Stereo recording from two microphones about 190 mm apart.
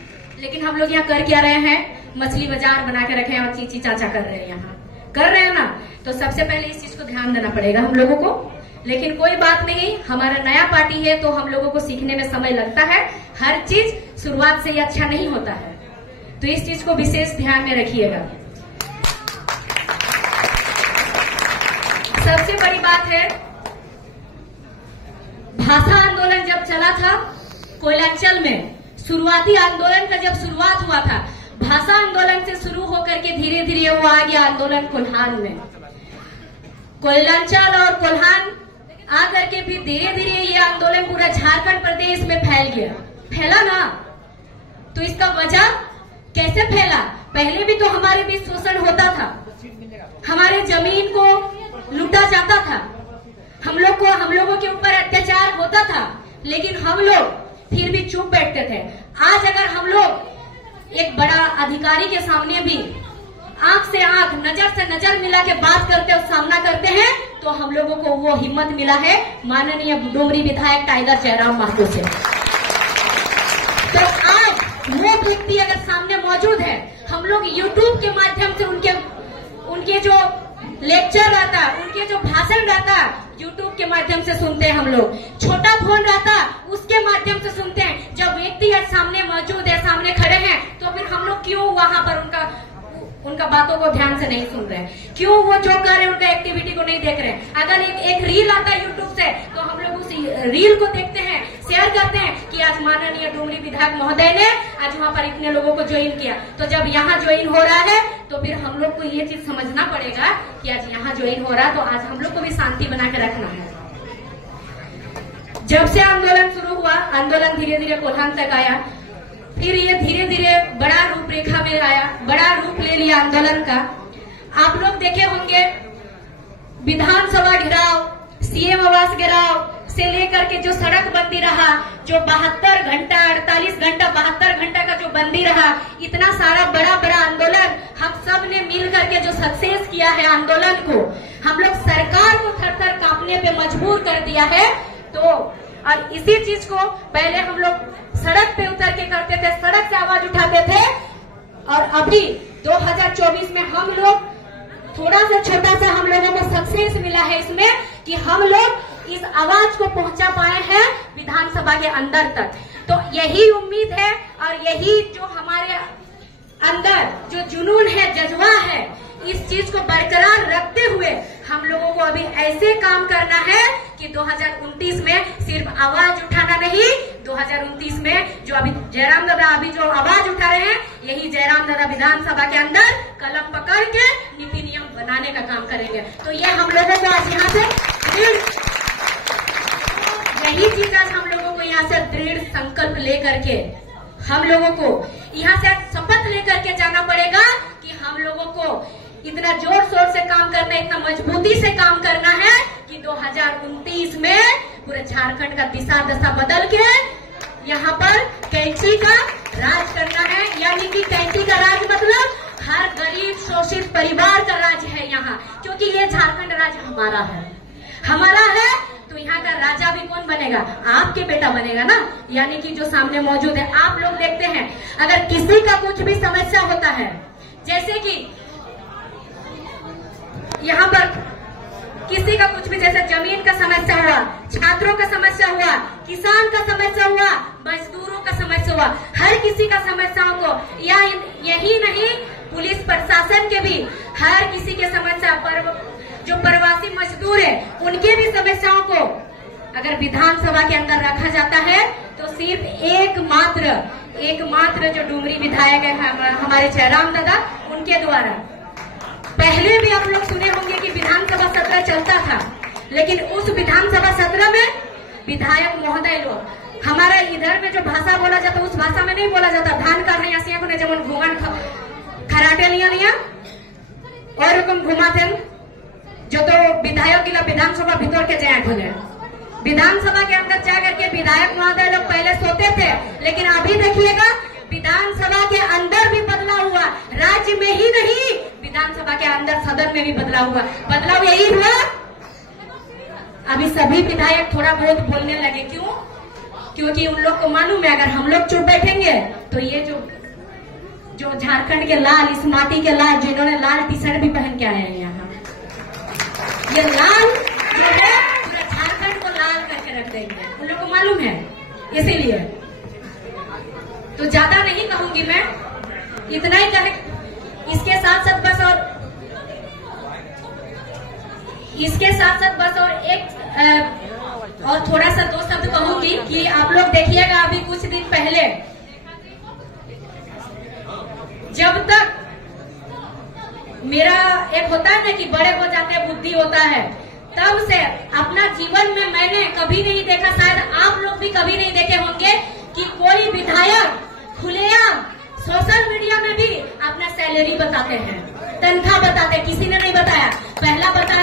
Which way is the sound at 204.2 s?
65° left (ahead or behind).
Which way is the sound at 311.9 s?
65° left (ahead or behind).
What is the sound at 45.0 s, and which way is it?
A woman's voice, 60° left (ahead or behind).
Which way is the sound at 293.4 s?
65° left (ahead or behind).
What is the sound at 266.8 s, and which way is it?
A woman's voice, 60° left (ahead or behind).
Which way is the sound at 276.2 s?
60° left (ahead or behind).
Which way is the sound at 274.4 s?
60° left (ahead or behind).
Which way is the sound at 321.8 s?
65° left (ahead or behind).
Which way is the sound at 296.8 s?
60° left (ahead or behind).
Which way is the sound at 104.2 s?
65° left (ahead or behind).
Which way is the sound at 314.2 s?
65° left (ahead or behind).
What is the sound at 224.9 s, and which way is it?
A woman's voice, 65° left (ahead or behind).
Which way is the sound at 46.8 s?
65° left (ahead or behind).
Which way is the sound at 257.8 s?
65° left (ahead or behind).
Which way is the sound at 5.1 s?
60° left (ahead or behind).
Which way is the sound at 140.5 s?
70° left (ahead or behind).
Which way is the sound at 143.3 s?
35° left (ahead or behind).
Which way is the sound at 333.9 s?
65° left (ahead or behind).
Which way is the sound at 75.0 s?
65° left (ahead or behind).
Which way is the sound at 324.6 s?
65° left (ahead or behind).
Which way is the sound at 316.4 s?
65° left (ahead or behind).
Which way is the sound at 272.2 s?
60° left (ahead or behind).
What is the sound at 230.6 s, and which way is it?
A woman's voice, 65° left (ahead or behind).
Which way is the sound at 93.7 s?
60° left (ahead or behind).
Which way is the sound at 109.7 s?
65° left (ahead or behind).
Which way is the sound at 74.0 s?
65° left (ahead or behind).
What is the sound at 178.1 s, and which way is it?
A woman's voice, 65° left (ahead or behind).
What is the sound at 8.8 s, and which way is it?
A woman's voice, 60° left (ahead or behind).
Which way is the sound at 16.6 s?
65° left (ahead or behind).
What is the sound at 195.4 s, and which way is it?
A woman's voice, 60° left (ahead or behind).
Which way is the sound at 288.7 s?
60° left (ahead or behind).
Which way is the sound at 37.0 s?
65° left (ahead or behind).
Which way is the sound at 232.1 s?
65° left (ahead or behind).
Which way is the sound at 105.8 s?
65° left (ahead or behind).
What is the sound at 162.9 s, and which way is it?
Speech, centre (ahead or behind).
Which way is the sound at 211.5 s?
65° left (ahead or behind).